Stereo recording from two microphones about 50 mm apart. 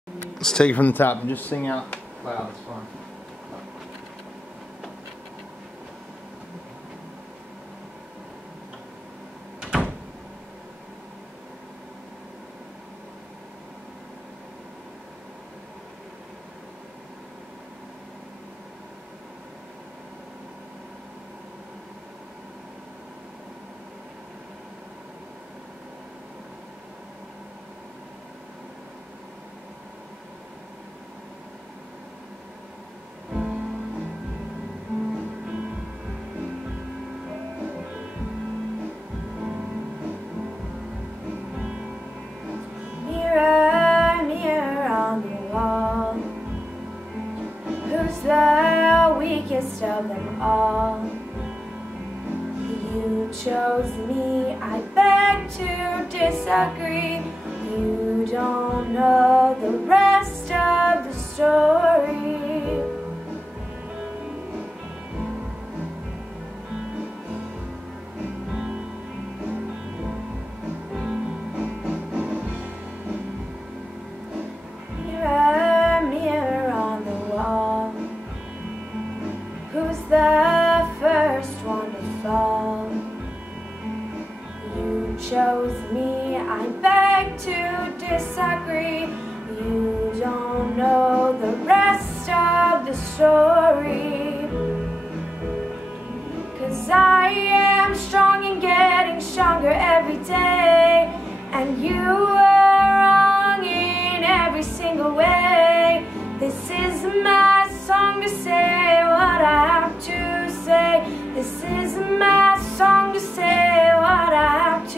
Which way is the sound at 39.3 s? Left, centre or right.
Right.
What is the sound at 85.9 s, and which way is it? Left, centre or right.
Music, right.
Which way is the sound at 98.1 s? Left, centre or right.
Centre.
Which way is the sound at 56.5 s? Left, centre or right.
Centre.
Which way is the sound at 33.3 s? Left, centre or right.
Centre.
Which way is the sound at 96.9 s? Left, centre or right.
Centre.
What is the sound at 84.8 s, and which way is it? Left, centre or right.
Music, centre.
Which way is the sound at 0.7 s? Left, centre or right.
Left.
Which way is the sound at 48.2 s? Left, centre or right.
Centre.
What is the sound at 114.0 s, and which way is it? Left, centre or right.
Humming, centre.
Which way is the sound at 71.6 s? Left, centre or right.
Right.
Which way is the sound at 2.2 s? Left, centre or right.
Centre.